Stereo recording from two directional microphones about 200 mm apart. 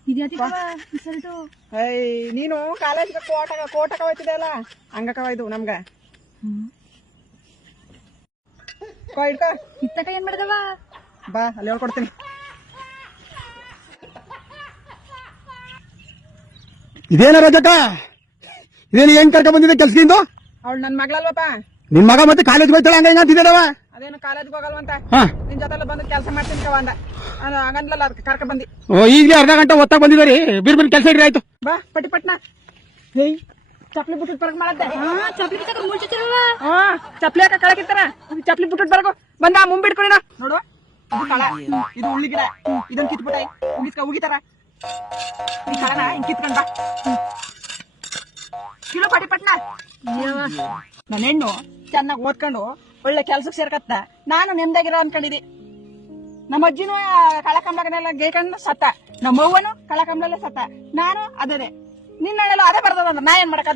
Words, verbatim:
ನೀನು ಕಾಲೇಜ್ ಕೋಟಕ ಕೋಟಕ ಹೋಯ್ತಿದೆ ಅಲ್ಲ ಹಂಗಕ ಹೋಯ್ದು ನಮ್ಗ ಇಟ್ಕ ಇತ್ತಕ ಏನ್ ಮಾಡಿದವ ಬಾ ಅಲ್ಲಿ ಹೇಳ್ಕೊಡ್ತೀನಿ. ಇದೇನ ರಜಕ ಇದೇನು ಹೆಂಗ್ ಕರ್ಕ ಬಂದಿದೆ ಕೆಲ್ಸದಿಂದ? ಅವಳು ನನ್ ಮಗಳಲ್ವಪ್ಪ. ನಿನ್ ಮಗ ಮತ್ತೆ ಕಾಲೇಜ್ ಹೋಗ್ತಾಳ ಹಂಗ ಹಿಂಗ ಅಂತಿದ್ದೇವ. ಅದೇನು ಕಾಲೇಜ್ಗೆ ಹೋಗಲ್ವಂತ ನಿನ್ ಜೊತೆ ಬಂದು ಕೆಲಸ ಮಾಡ್ತೀನಿ ಕವ ಅಂದ ಹಂಗನ್ಲಲ್ಲ ಅದಕ್ಕೆ ಕರ್ಕ ಬಂದಿ. ಓ ಈಗಲೇ ಅರ್ಧ ಗಂಟೆ ಒತ್ತಾಗ ಬಂದಿದ್ದೀರಿ ಬಿರ್ ಬಿರ್ ಕೆಲಸ ಇಡ್ರಿ ಆಯ್ತು. ಬಾ ಪಟ್ಟಿ ಪಟ್ನ ಹೇಯ್ ಚಪ್ಲಿ ಬಿಟ್ಟು ಬರಕ್ ಮಾಡತ್ತೆ. ಹಾ ಚಪ್ಲಿ ಹಾಕ ಕಳಕಿತ್ತಾರ ಚಪ್ಲಿ ಬಿಟ್ಟು ಬರಕು ಬಂದ ಮುಂಬಿಟ್ಕೊಡಿನ ನೋಡು ಇದು ಕಳ ಇದು ಉಳ್ಳಿ ಗಿಡ ಇದನ್ನ ಕಿತ್ಬಿಟ್ಟ ಉಗಿಸ್ಕ ಉಗಿತಾರ ಈ ಕಳನ ಹಿಂಗ್ ಕಿತ್ಕೊಂಡ್ ಬಾ ಕಿಲೋ ಪಟ್ಟಿ ಪಟ್ನ. ನನ್ನ ಹೆಣ್ಣು ಚೆನ್ನಾಗಿ ಓದ್ಕೊಂಡು ಒಳ್ಳೆ ಕೆಲ್ಸಕ್ಕೆ ಸೇರ್ಕತ್ತ ನಾನು ನೆಮ್ಮದಿಯಾಗಿರೋ ಅನ್ಕೊಂಡಿದ್ದಿ. ನಮ್ಮ ಅಜ್ಜಿನೂ ಕಳಕಂಬನೆಲ್ಲ ಗೇಕಂಡ್ ಸತ್ತ, ನಮ್ಮ ಅವ್ವನು ಕಳಕಂಬಲಲ್ಲೇ ಸತ್ತ, ನಾನು ಅದೇ ನಿನ್ನೆಲ್ಲ ಅದೇ ಬರ್ತದ ನಾ ಏನ್ ಮಾಡಕ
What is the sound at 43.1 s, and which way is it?
Speech, 15° left (ahead or behind).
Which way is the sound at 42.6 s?
Centre (ahead or behind).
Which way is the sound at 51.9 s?
15° left (ahead or behind).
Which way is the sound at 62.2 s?
15° left (ahead or behind).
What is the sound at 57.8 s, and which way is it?
Speech, 15° left (ahead or behind).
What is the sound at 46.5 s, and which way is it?
Music, centre (ahead or behind).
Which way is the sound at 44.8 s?
Centre (ahead or behind).